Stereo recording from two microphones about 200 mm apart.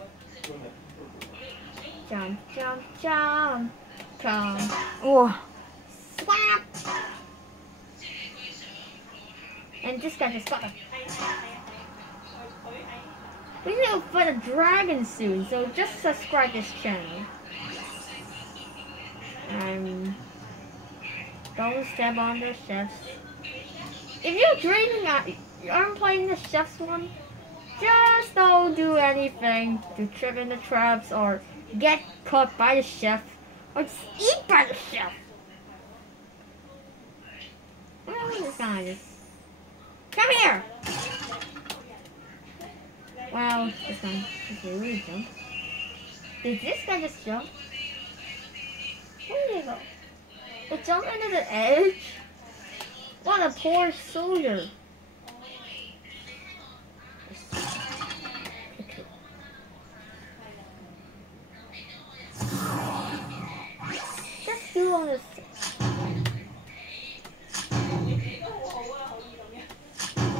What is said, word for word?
Jump, jump, jump, jump. Whoa. Swap. And this guy just got a... We need to fight a dragon soon, so just subscribe this channel. Um, don't step on the chefs. If you're dreaming at, I'm playing the chefs one, just don't do anything to trip in the traps or get caught by the chef or just eat by the chef. Well, this guy just come here. Wow, this guy just really jump. Did this guy just jump? Where did he go? It jumped into the edge? What a poor soldier. Just do on this.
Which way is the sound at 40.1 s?
40° right (ahead or behind).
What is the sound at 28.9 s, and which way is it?
A woman's voice, 40° right (ahead or behind).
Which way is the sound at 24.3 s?
35° right (ahead or behind).